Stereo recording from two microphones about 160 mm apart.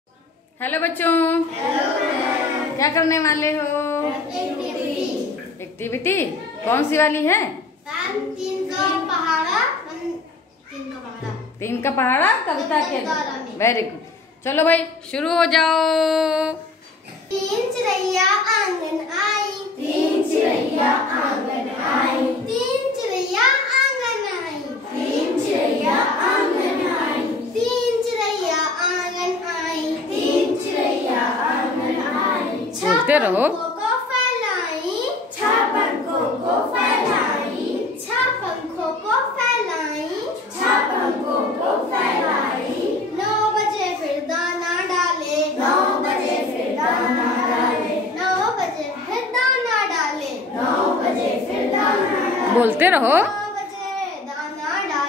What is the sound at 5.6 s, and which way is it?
A woman's voice, 15° left (ahead or behind).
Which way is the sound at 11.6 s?
15° left (ahead or behind).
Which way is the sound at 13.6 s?
15° left (ahead or behind).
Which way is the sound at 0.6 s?
10° left (ahead or behind).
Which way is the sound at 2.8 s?
20° left (ahead or behind).